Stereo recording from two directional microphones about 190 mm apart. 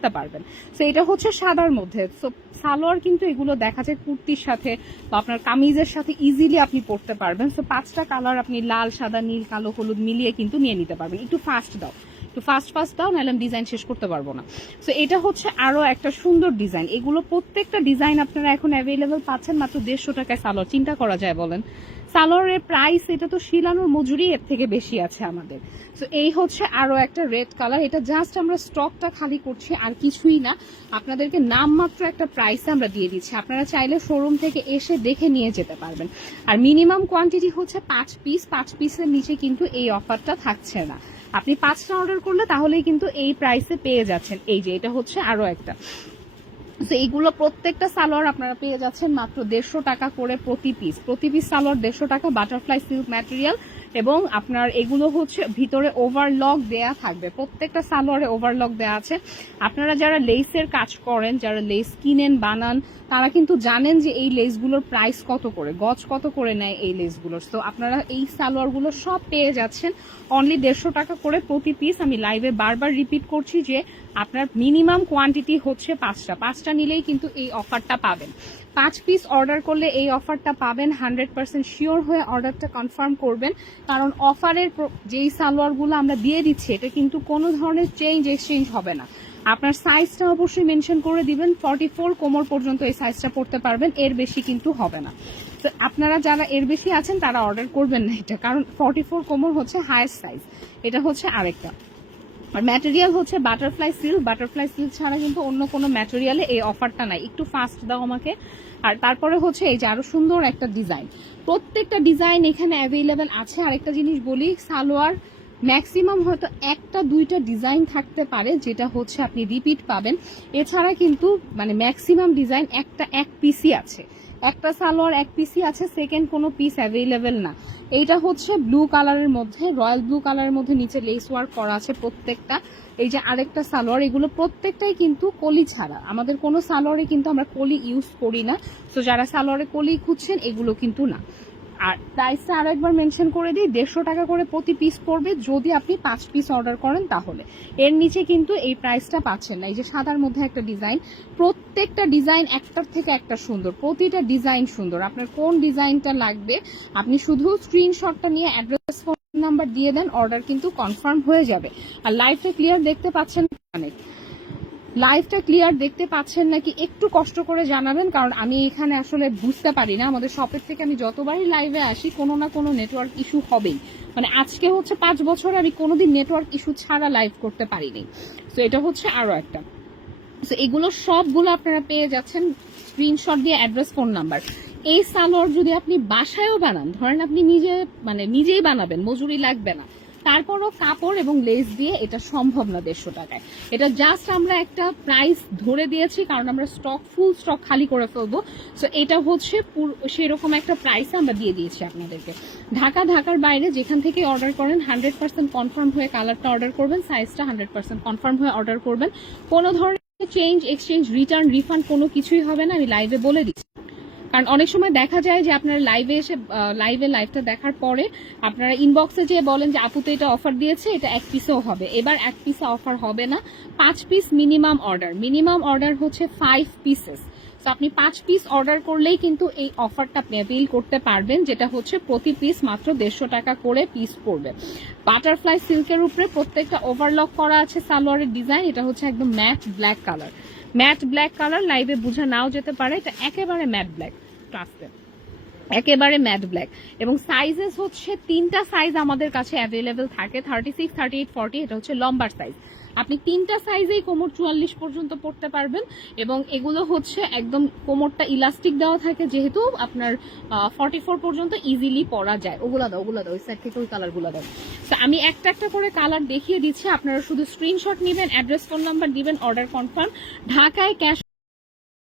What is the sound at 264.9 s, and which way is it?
Speech, 35° right (ahead or behind).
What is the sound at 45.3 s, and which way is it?
A woman's voice, 10° right (ahead or behind).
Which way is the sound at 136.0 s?
20° right (ahead or behind).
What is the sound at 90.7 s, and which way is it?
A woman's voice, 15° right (ahead or behind).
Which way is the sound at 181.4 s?
25° right (ahead or behind).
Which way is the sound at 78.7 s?
15° right (ahead or behind).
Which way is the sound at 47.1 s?
10° right (ahead or behind).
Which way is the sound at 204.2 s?
35° right (ahead or behind).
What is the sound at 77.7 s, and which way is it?
Speech, centre (ahead or behind).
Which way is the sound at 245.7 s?
10° left (ahead or behind).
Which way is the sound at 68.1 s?
15° right (ahead or behind).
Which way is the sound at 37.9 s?
20° right (ahead or behind).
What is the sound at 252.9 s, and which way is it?
A woman's voice, 25° right (ahead or behind).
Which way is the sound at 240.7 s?
Centre (ahead or behind).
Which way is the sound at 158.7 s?
20° right (ahead or behind).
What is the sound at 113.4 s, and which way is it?
A woman's voice, 25° right (ahead or behind).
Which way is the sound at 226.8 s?
25° right (ahead or behind).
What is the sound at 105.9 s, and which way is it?
A woman's voice, 10° right (ahead or behind).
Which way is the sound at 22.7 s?
10° right (ahead or behind).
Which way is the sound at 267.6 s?
30° right (ahead or behind).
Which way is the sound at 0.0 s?
10° right (ahead or behind).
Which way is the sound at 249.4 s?
Centre (ahead or behind).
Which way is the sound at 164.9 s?
20° right (ahead or behind).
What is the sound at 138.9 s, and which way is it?
A woman's voice, 10° right (ahead or behind).